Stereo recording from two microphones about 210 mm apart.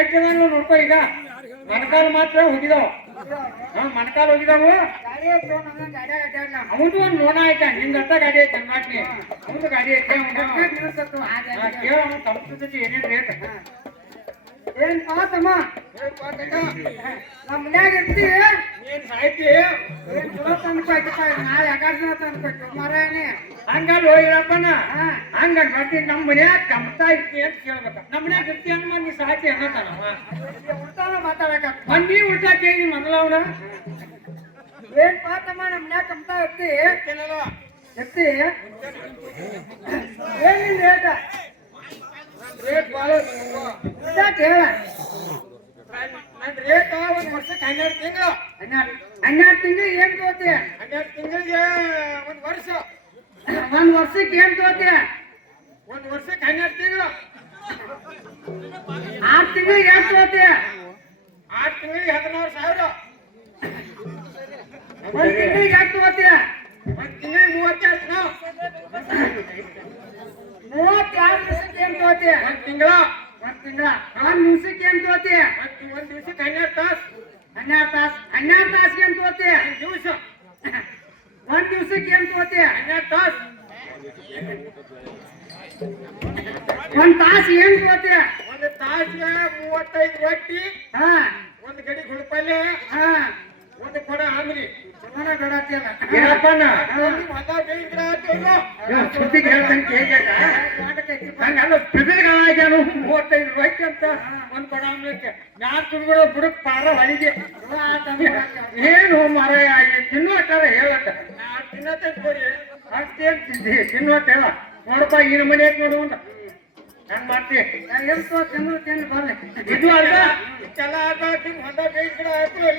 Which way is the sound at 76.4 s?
60° left (ahead or behind).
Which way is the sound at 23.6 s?
55° left (ahead or behind).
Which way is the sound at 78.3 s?
80° left.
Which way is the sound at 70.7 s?
65° left (ahead or behind).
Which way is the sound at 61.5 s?
60° left (ahead or behind).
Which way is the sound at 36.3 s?
10° left (ahead or behind).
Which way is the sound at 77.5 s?
70° left (ahead or behind).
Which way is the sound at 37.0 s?
5° right (ahead or behind).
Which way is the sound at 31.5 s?
55° left (ahead or behind).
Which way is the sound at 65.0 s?
65° left (ahead or behind).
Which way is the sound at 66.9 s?
60° left (ahead or behind).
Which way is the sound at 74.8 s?
70° left (ahead or behind).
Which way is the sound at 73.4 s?
70° left (ahead or behind).